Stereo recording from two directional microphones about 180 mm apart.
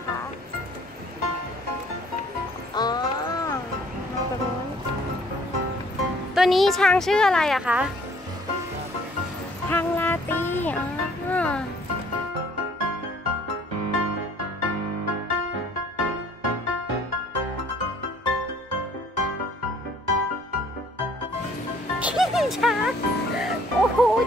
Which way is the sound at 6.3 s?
Centre (ahead or behind).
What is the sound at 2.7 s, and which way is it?
Music, 25° left (ahead or behind).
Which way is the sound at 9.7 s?
10° left (ahead or behind).